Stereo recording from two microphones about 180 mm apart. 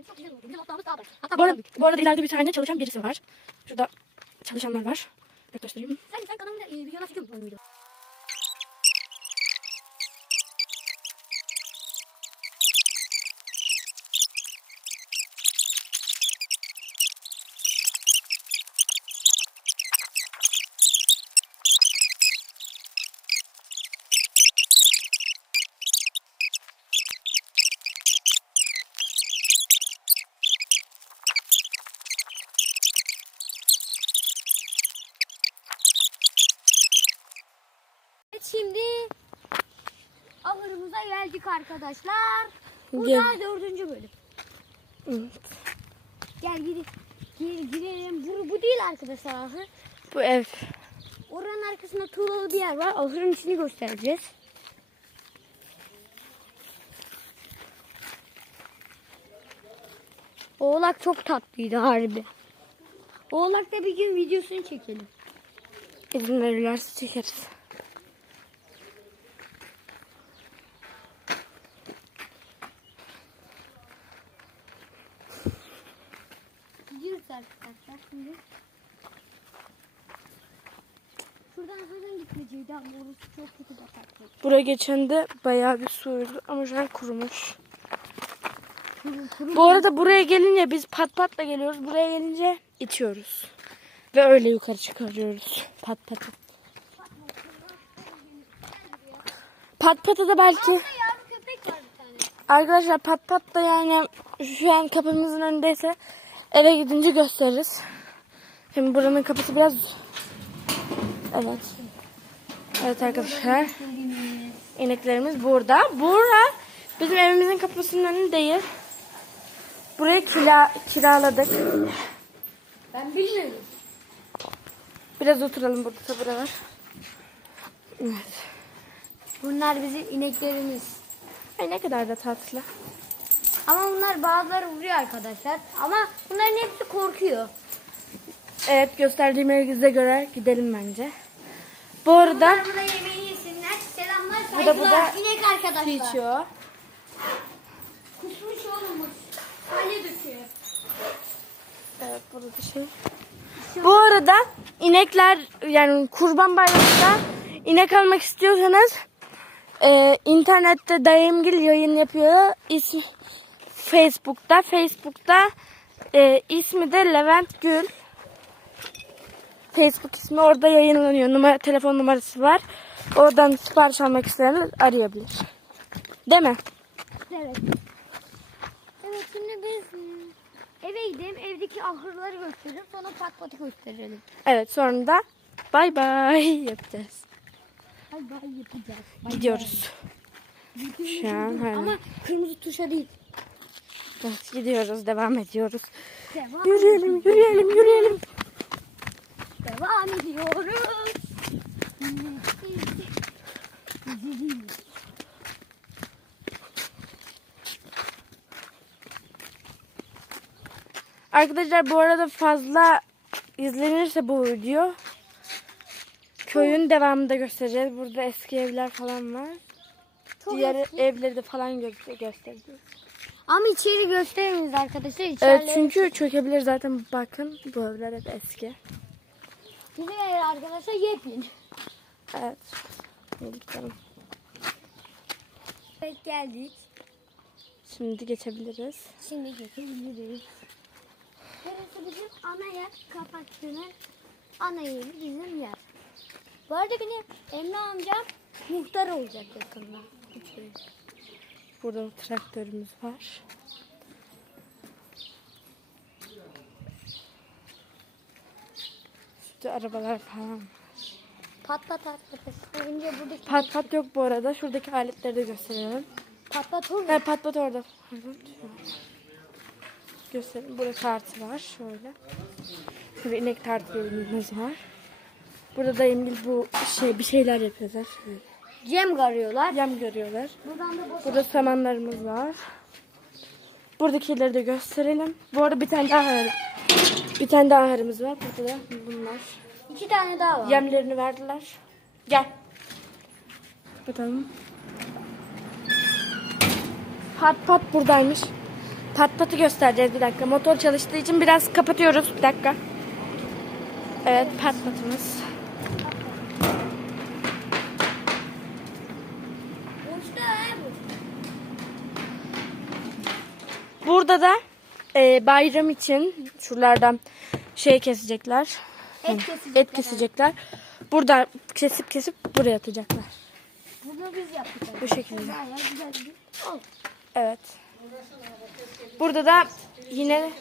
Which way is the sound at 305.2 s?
Centre (ahead or behind).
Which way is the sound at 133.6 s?
10° left (ahead or behind).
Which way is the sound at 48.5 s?
25° right (ahead or behind).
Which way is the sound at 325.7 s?
35° left (ahead or behind).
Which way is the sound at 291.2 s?
Centre (ahead or behind).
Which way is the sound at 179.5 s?
20° right (ahead or behind).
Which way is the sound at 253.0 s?
5° right (ahead or behind).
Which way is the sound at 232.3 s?
Centre (ahead or behind).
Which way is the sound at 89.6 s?
20° right (ahead or behind).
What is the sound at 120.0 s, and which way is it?
A woman's voice, 15° right (ahead or behind).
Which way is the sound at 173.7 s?
25° right (ahead or behind).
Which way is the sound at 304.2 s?
5° right (ahead or behind).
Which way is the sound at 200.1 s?
5° left (ahead or behind).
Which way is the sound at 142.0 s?
5° right (ahead or behind).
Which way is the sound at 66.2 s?
10° right (ahead or behind).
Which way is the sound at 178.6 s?
75° left (ahead or behind).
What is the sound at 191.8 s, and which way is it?
Speech, 40° right (ahead or behind).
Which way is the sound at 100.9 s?
60° right (ahead or behind).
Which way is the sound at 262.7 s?
70° left (ahead or behind).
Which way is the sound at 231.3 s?
15° left (ahead or behind).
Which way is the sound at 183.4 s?
20° right (ahead or behind).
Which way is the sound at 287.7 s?
10° right (ahead or behind).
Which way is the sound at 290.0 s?
15° right (ahead or behind).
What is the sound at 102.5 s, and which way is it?
Speech, 20° right (ahead or behind).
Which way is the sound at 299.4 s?
Centre (ahead or behind).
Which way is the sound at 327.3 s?
15° left (ahead or behind).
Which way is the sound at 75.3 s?
15° right (ahead or behind).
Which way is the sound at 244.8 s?
45° left (ahead or behind).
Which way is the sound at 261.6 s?
25° left (ahead or behind).